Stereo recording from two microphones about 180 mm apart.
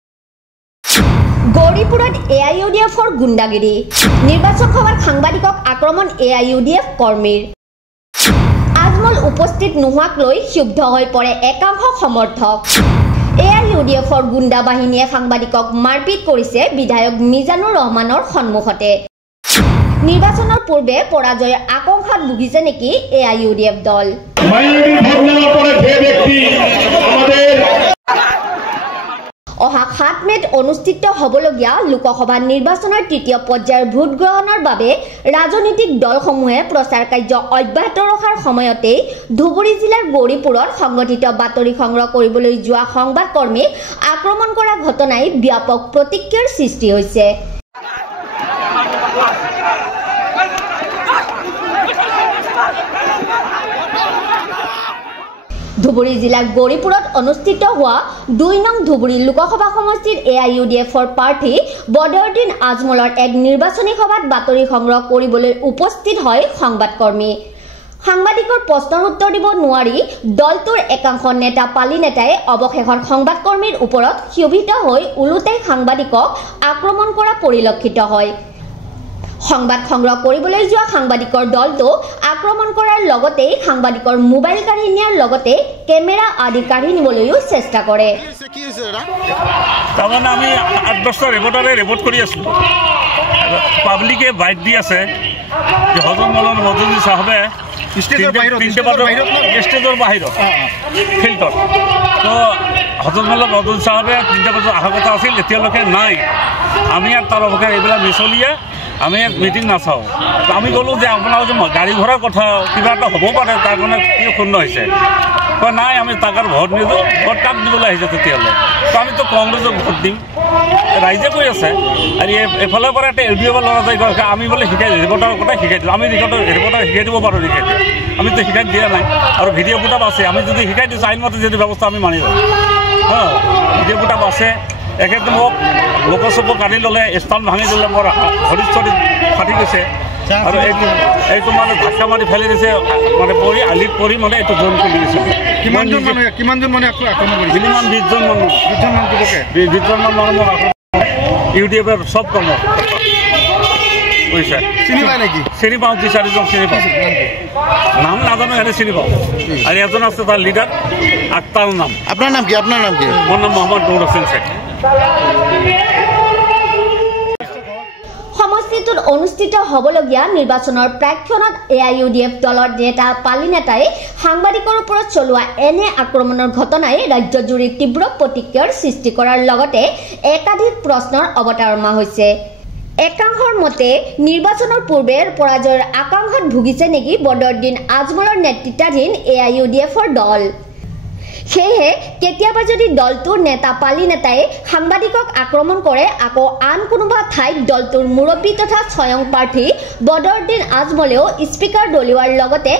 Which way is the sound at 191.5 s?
50° right (ahead or behind).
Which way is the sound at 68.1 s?
35° right (ahead or behind).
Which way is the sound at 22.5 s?
40° right (ahead or behind).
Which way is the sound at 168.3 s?
35° right (ahead or behind).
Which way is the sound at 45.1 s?
45° right (ahead or behind).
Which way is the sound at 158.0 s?
10° left (ahead or behind).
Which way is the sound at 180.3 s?
45° right (ahead or behind).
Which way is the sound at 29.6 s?
45° right (ahead or behind).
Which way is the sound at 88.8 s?
10° left (ahead or behind).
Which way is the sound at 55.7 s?
35° right (ahead or behind).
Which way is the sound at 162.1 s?
5° left (ahead or behind).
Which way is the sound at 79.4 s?
40° right (ahead or behind).